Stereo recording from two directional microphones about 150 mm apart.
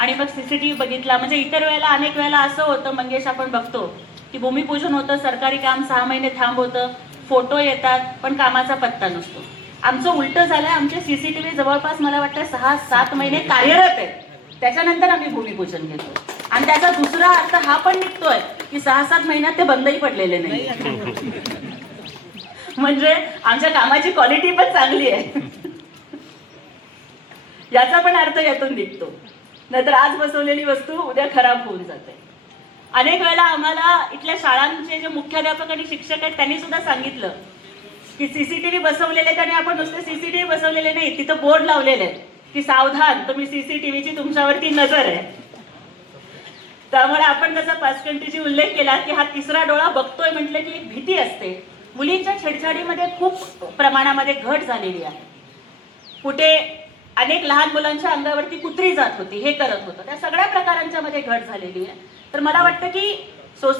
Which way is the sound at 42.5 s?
35° right (ahead or behind).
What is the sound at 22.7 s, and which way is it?
A woman's voice, 35° right (ahead or behind).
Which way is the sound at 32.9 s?
35° right (ahead or behind).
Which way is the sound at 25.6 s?
35° right (ahead or behind).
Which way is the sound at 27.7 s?
35° right (ahead or behind).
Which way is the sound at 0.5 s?
35° right (ahead or behind).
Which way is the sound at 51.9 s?
35° right (ahead or behind).